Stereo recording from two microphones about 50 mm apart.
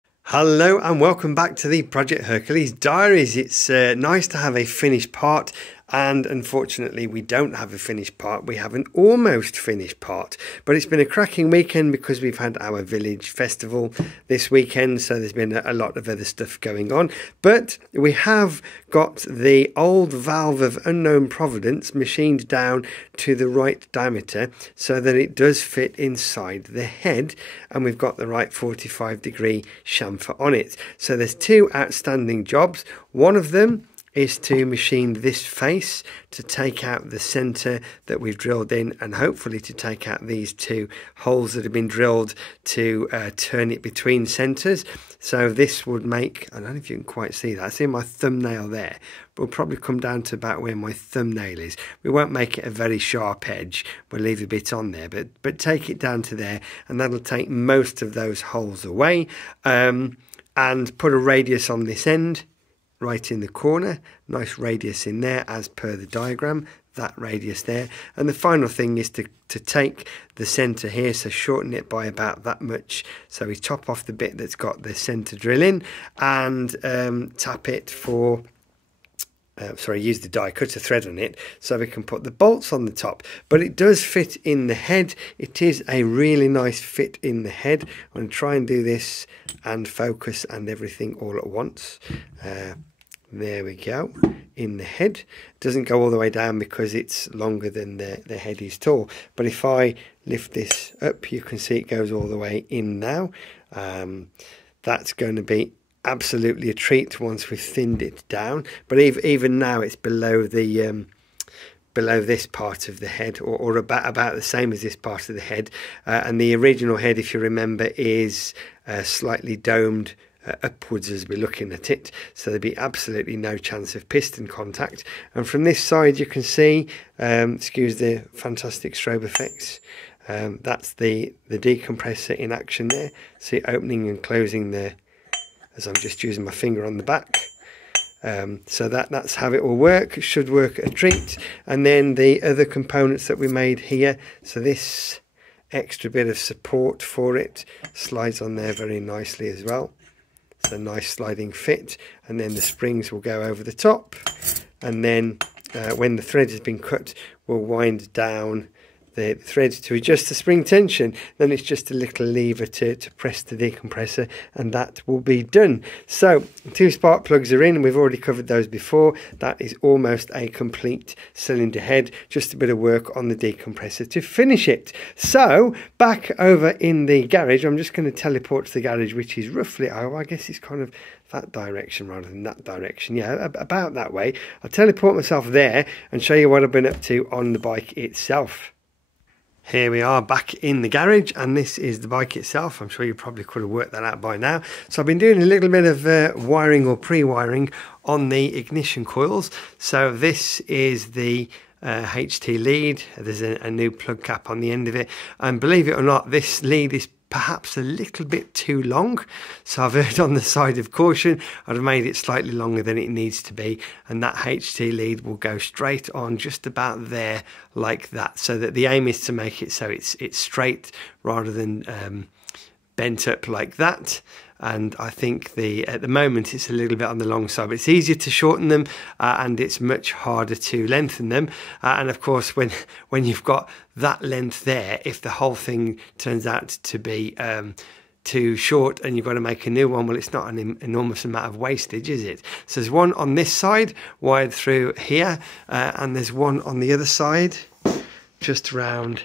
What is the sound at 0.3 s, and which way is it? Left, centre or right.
A man's voice, right.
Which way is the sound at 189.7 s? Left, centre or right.
Centre.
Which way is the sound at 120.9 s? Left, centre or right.
Centre.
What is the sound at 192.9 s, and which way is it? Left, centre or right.
Speech, centre.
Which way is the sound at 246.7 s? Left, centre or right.
Right.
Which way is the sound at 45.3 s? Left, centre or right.
Centre.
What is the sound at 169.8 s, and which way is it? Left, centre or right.
Speech, centre.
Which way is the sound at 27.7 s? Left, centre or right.
Centre.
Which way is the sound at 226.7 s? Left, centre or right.
Centre.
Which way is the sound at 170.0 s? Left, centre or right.
Centre.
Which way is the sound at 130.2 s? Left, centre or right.
Centre.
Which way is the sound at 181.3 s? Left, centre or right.
Right.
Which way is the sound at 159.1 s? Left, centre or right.
Centre.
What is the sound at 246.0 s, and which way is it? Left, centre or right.
Speech, right.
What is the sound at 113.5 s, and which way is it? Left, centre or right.
Speech, centre.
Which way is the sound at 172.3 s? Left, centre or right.
Centre.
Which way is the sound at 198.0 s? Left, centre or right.
Centre.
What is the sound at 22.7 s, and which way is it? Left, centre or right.
Speech, right.